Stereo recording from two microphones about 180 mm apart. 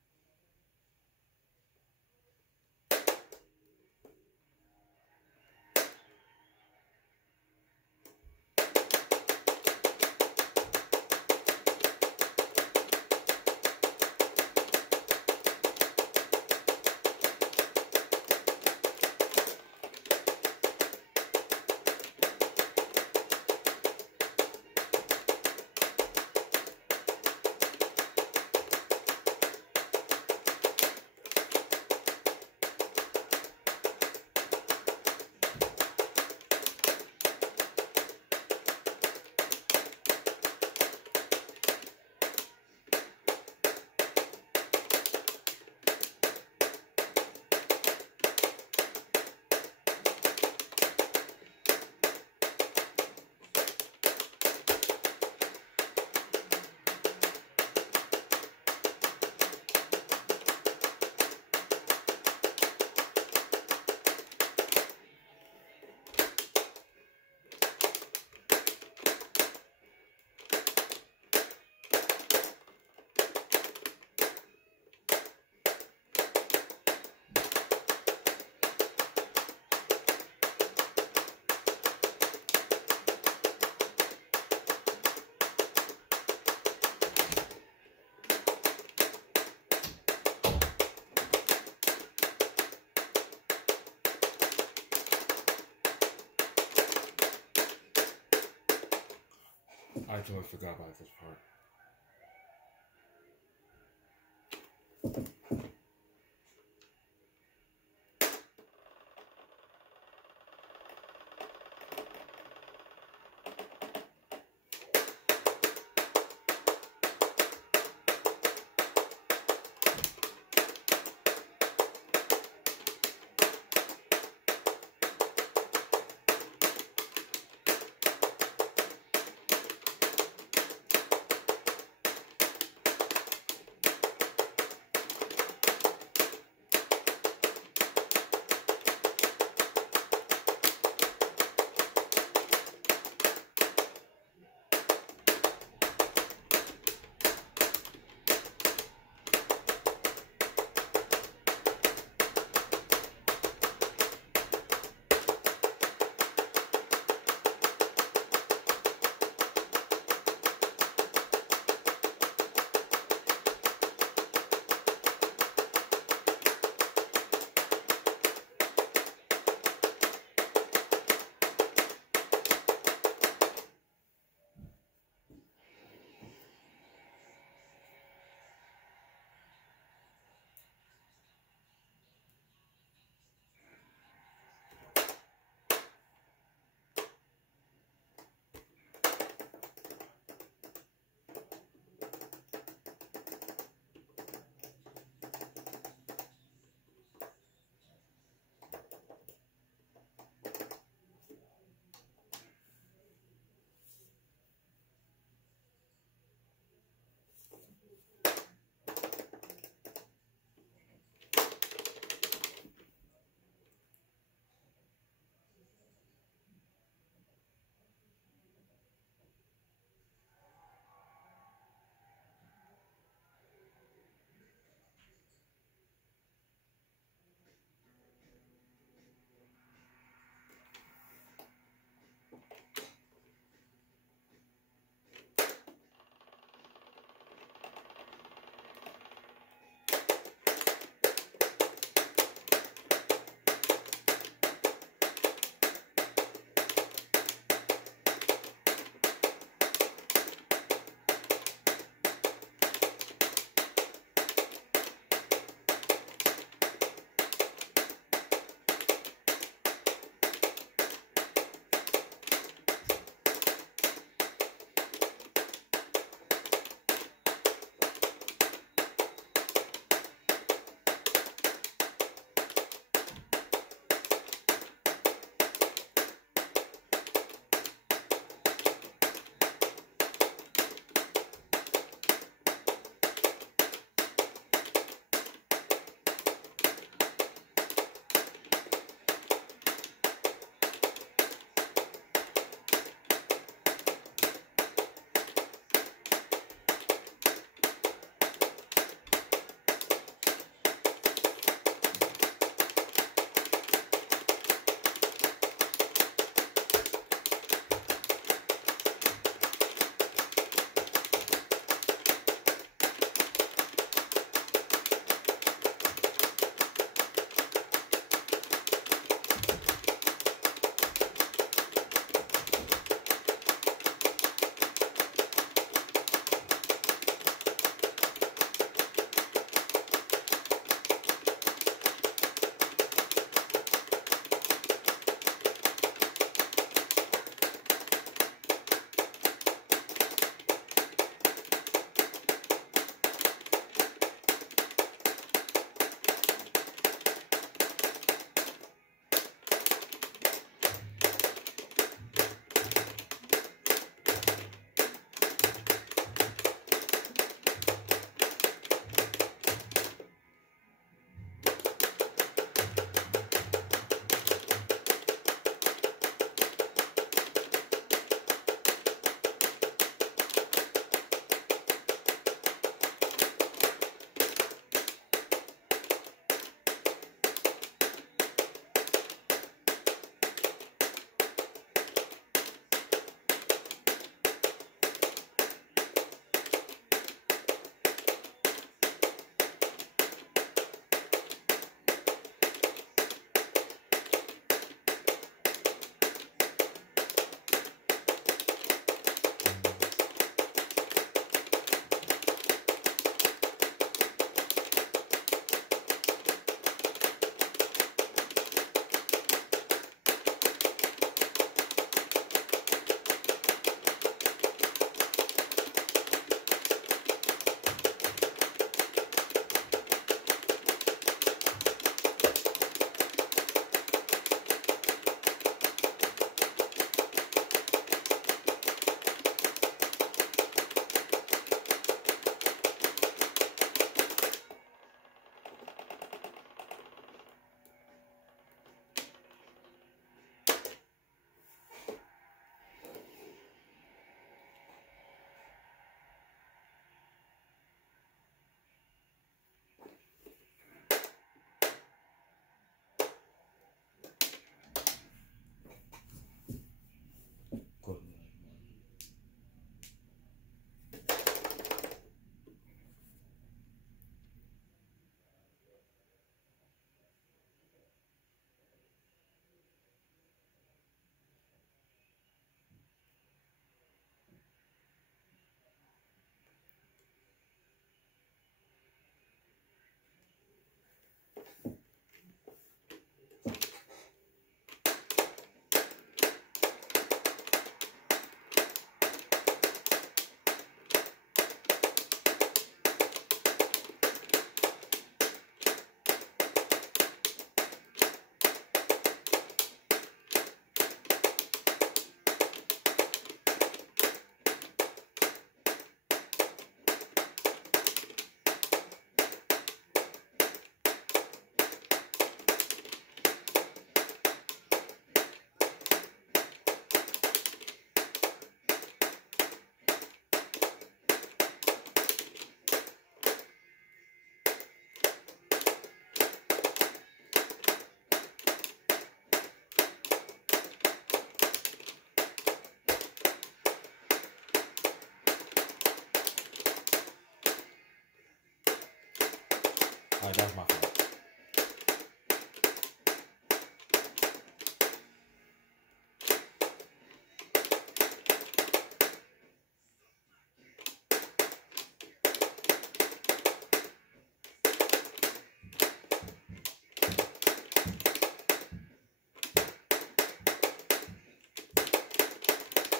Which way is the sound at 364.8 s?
40° left (ahead or behind).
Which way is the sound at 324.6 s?
40° left (ahead or behind).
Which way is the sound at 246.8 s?
40° left (ahead or behind).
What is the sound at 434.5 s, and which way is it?
Typewriter, 40° left (ahead or behind).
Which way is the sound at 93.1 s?
40° left (ahead or behind).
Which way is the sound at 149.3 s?
45° left (ahead or behind).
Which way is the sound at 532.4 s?
45° left (ahead or behind).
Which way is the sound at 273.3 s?
40° left (ahead or behind).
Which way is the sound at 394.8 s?
45° left (ahead or behind).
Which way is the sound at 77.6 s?
40° left (ahead or behind).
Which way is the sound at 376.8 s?
45° left (ahead or behind).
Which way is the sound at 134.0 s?
45° left (ahead or behind).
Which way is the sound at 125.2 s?
45° left (ahead or behind).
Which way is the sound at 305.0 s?
40° left (ahead or behind).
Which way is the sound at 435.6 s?
40° left (ahead or behind).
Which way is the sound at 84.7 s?
40° left (ahead or behind).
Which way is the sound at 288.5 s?
40° left (ahead or behind).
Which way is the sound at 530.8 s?
40° left (ahead or behind).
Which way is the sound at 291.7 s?
40° left (ahead or behind).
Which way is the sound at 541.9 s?
40° left (ahead or behind).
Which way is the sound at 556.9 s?
40° left (ahead or behind).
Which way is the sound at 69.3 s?
25° left (ahead or behind).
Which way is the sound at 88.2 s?
40° left (ahead or behind).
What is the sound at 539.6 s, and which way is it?
Typewriter, 40° left (ahead or behind).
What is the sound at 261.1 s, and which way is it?
Hands, 40° left (ahead or behind).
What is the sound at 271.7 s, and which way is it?
Tap, 40° left (ahead or behind).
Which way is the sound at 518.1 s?
45° left (ahead or behind).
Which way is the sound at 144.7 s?
45° left (ahead or behind).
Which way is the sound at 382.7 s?
45° left (ahead or behind).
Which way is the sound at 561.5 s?
40° left (ahead or behind).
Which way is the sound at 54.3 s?
40° left (ahead or behind).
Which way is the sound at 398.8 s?
40° left (ahead or behind).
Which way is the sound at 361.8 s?
45° left (ahead or behind).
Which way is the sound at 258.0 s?
40° left (ahead or behind).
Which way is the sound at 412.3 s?
40° left (ahead or behind).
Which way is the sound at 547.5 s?
40° left (ahead or behind).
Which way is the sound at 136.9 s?
45° left (ahead or behind).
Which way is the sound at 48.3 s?
40° left (ahead or behind).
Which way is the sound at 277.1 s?
40° left (ahead or behind).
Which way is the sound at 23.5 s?
40° left (ahead or behind).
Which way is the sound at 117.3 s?
45° left (ahead or behind).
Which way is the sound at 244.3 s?
40° left (ahead or behind).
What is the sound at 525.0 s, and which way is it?
Hands, 40° left (ahead or behind).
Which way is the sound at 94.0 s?
40° left (ahead or behind).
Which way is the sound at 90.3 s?
40° left (ahead or behind).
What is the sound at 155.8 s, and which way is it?
Chopping, 45° left (ahead or behind).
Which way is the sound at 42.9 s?
40° left (ahead or behind).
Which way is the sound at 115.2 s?
45° left (ahead or behind).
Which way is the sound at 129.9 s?
45° left (ahead or behind).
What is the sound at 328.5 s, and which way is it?
Chopping, 40° left (ahead or behind).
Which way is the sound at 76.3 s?
40° left (ahead or behind).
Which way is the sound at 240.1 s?
40° left (ahead or behind).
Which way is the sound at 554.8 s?
40° left (ahead or behind).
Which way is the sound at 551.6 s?
35° left (ahead or behind).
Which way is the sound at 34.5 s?
40° left (ahead or behind).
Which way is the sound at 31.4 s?
40° left (ahead or behind).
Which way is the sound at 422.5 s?
40° left (ahead or behind).